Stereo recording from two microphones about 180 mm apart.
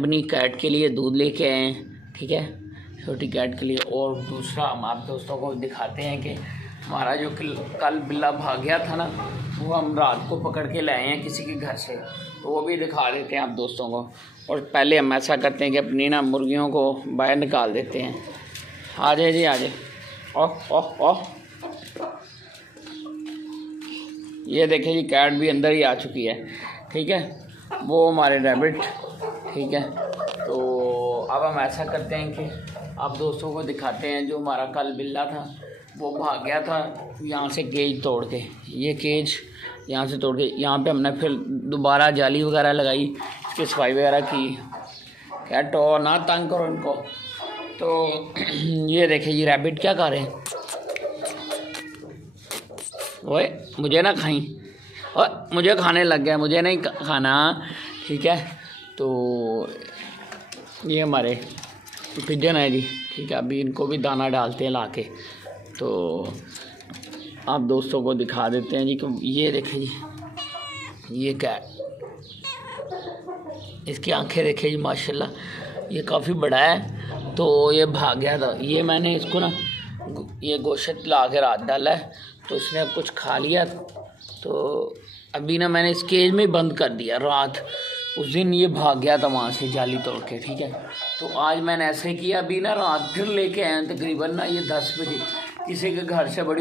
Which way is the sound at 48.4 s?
30° right (ahead or behind).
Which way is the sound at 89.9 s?
5° right (ahead or behind).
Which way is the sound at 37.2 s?
25° left (ahead or behind).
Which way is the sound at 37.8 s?
15° right (ahead or behind).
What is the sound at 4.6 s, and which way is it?
Speech, 5° left (ahead or behind).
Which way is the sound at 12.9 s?
40° left (ahead or behind).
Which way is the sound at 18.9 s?
5° right (ahead or behind).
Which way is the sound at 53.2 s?
Centre (ahead or behind).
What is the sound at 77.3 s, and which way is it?
A man's voice, centre (ahead or behind).